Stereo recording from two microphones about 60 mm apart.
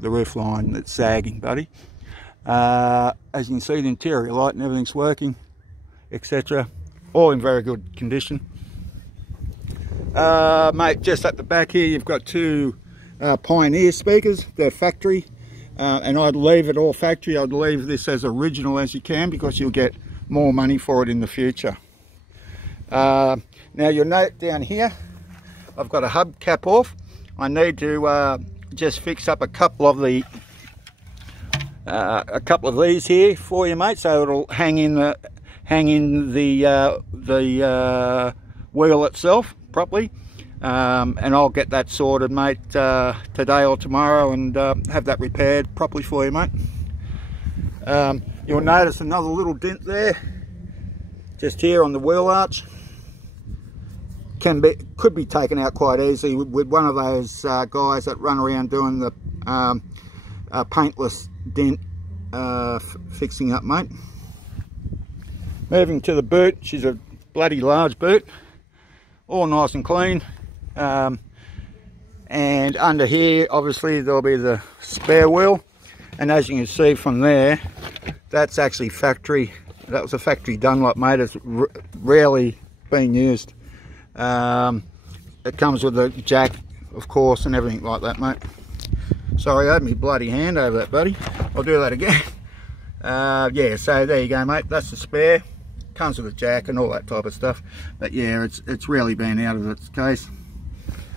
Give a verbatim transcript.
the roof line that's sagging, buddy. Uh, as you can see, the interior light and everything's working, et cetera. All in very good condition. Uh, mate, just at the back here, you've got two uh, Pioneer speakers. They're factory, uh, and I'd leave it all factory. I'd leave this as original as you can, because you'll get more money for it in the future. Uh, now you'll note down here, I've got a hubcap off. I need to uh, just fix up a couple of the uh, a couple of these here for you, mate, so it'll hang in the hang in the uh, the uh, wheel itself properly, um, and I'll get that sorted, mate, uh, today or tomorrow, and uh, have that repaired properly for you, mate. Um, you'll notice another little dent there, just here on the wheel arch. Can be, could be taken out quite easily with one of those uh, guys that run around doing the um, uh, paintless dent uh, fixing up, mate. Moving to the boot, she's a bloody large boot, all nice and clean. Um, and under here, obviously, there'll be the spare wheel. And as you can see from there, that's actually factory. That was a factory Dunlop, mate. It's r rarely been used. Um, it comes with a jack, of course, and everything like that, mate. Sorry, I had my bloody hand over that, buddy. I'll do that again. Uh, yeah, so there you go, mate. That's the spare. Comes with a jack and all that type of stuff. But yeah, it's it's really been out of its case.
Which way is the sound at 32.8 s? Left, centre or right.
Right.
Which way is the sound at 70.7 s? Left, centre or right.
Right.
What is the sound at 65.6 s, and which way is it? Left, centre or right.
Speech, right.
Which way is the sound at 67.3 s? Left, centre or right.
Right.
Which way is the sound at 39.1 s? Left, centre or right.
Centre.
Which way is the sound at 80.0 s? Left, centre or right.
Centre.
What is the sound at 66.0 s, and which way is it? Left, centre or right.
Speech, right.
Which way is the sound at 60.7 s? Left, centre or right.
Right.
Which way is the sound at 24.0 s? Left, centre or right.
Right.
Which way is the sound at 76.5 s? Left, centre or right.
Left.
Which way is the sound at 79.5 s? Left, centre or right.
Left.